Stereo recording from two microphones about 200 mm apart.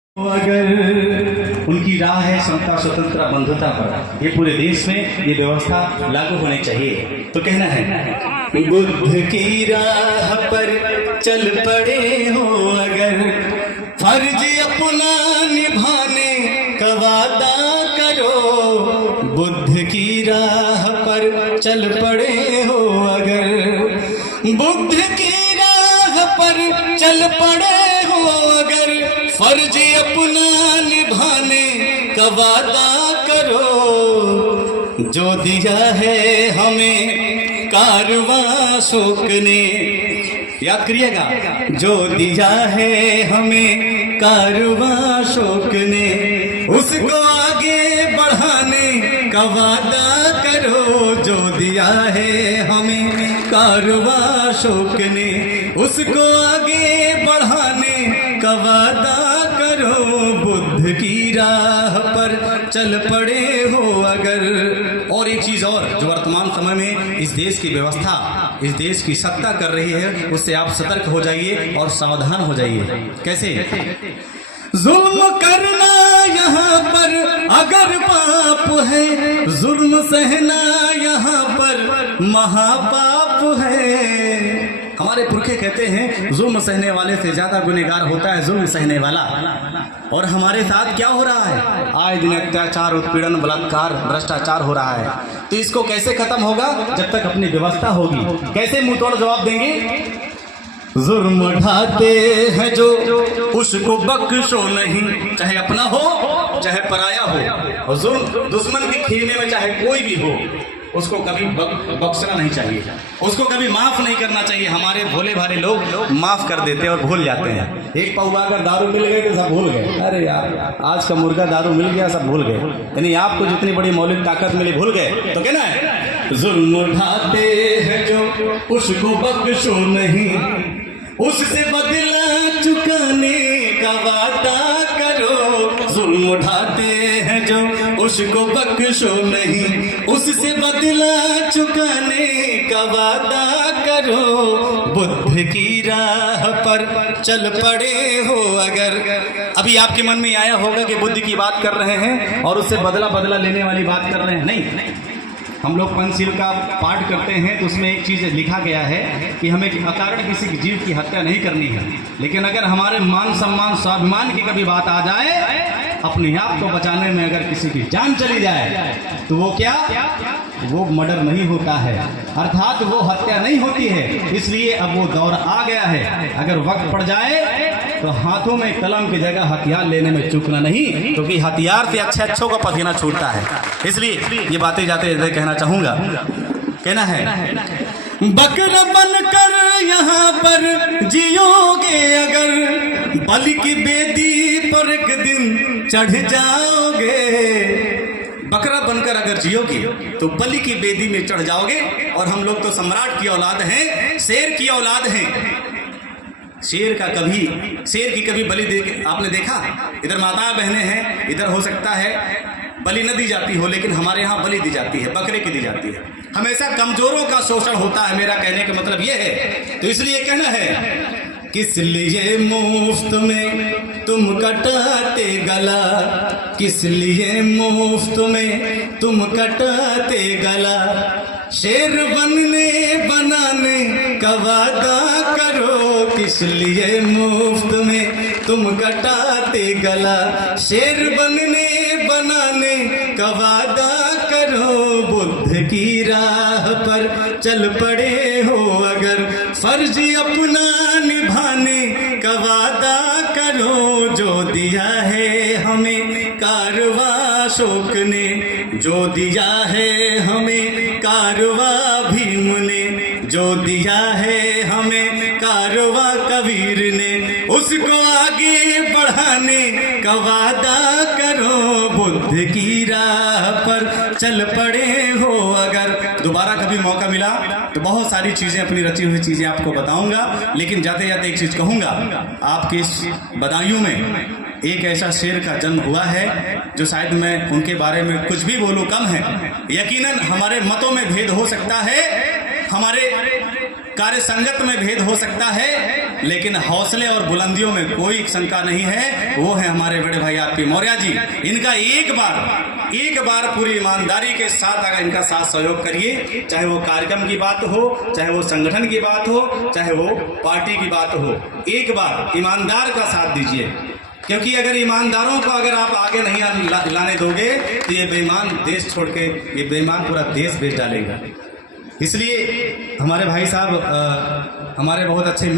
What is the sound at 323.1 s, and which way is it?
A man's voice, 60° left (ahead or behind).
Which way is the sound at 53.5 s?
60° left (ahead or behind).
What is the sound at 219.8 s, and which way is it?
Music, 60° left (ahead or behind).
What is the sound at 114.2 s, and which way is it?
A man's voice, 60° left (ahead or behind).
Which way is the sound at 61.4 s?
60° left (ahead or behind).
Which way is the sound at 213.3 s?
65° left (ahead or behind).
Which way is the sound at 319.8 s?
60° left (ahead or behind).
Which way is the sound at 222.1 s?
55° left (ahead or behind).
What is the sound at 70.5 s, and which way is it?
Music, 60° left (ahead or behind).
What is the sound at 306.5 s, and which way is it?
A man's voice, 60° left (ahead or behind).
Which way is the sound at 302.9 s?
85° left.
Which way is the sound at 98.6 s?
10° left (ahead or behind).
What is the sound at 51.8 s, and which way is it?
Music, 60° left (ahead or behind).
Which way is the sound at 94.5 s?
5° left (ahead or behind).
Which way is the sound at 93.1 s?
30° left (ahead or behind).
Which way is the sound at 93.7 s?
5° left (ahead or behind).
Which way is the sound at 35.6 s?
65° left (ahead or behind).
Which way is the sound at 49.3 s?
60° left (ahead or behind).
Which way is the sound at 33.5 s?
65° left (ahead or behind).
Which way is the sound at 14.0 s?
75° left (ahead or behind).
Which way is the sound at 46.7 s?
60° left (ahead or behind).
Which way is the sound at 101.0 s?
15° left (ahead or behind).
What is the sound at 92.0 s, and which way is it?
A man's voice, 45° left (ahead or behind).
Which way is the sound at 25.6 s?
65° left (ahead or behind).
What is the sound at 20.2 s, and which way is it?
Music, 60° left (ahead or behind).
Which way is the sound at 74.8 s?
55° left (ahead or behind).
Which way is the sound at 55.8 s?
60° left (ahead or behind).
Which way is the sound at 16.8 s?
65° left (ahead or behind).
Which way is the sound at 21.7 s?
65° left (ahead or behind).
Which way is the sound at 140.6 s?
80° left.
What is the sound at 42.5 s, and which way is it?
Music, 80° left.